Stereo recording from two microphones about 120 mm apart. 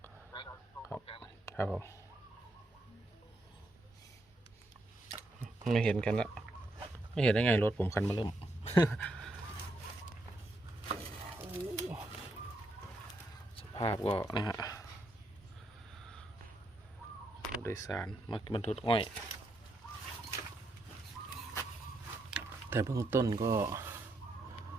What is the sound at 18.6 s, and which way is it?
Speech, 50° left (ahead or behind).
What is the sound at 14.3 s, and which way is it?
Speech, 35° left (ahead or behind).